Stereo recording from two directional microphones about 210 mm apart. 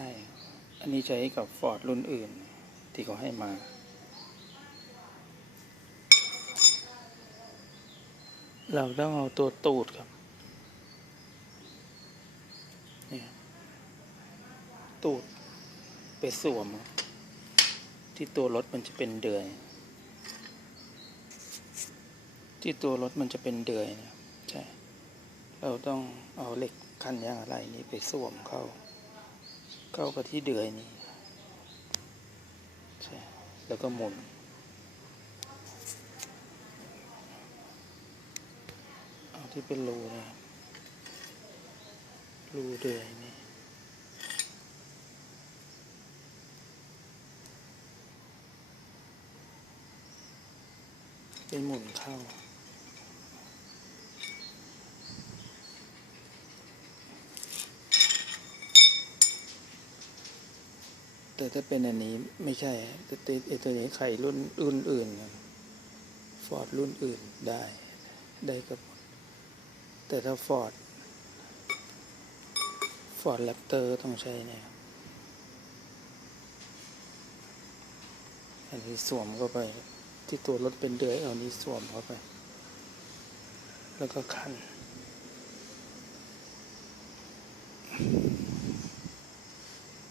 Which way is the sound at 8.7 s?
5° right (ahead or behind).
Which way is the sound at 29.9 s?
10° left (ahead or behind).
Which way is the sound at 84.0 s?
5° right (ahead or behind).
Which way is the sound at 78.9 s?
15° right (ahead or behind).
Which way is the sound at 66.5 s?
20° right (ahead or behind).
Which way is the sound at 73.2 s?
25° right (ahead or behind).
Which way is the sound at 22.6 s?
5° left (ahead or behind).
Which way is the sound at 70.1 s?
20° right (ahead or behind).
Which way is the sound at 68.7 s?
20° right (ahead or behind).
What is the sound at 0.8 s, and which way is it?
Speech, 10° right (ahead or behind).